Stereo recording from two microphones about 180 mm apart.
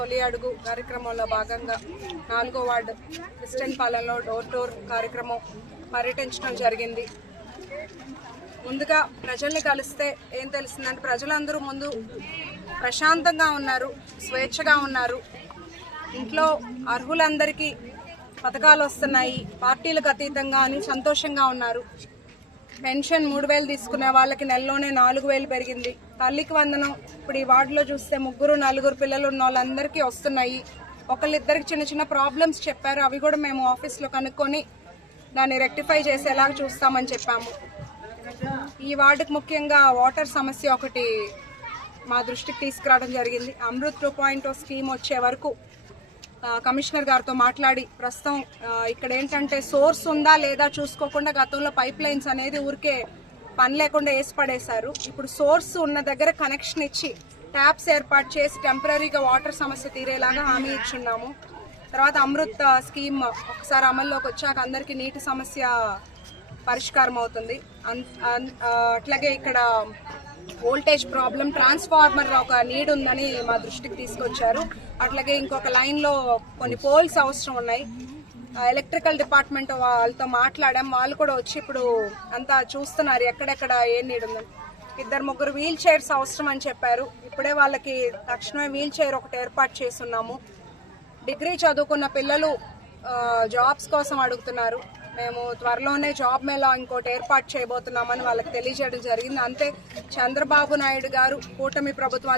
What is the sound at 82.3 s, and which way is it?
A man's voice, 25° left (ahead or behind).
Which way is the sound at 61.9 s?
25° left (ahead or behind).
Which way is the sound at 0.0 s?
25° left (ahead or behind).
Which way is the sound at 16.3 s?
5° left (ahead or behind).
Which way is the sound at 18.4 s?
30° left (ahead or behind).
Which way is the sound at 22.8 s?
25° left (ahead or behind).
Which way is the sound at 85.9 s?
25° left (ahead or behind).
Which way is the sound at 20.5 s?
30° left (ahead or behind).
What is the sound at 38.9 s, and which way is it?
Speech, 30° left (ahead or behind).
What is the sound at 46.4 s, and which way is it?
Speech, 25° left (ahead or behind).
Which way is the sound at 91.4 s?
20° left (ahead or behind).